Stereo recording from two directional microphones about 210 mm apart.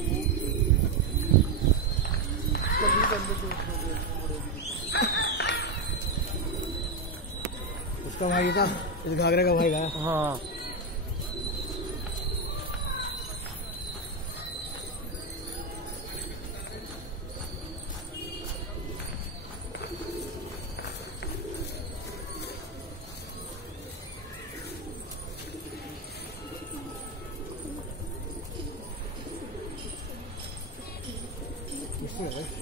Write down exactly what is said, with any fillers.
उसका भाई था, इस घाघरे का भाई था। हाँ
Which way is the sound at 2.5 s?
45° left (ahead or behind).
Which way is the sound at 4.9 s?
50° left (ahead or behind).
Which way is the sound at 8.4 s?
50° left (ahead or behind).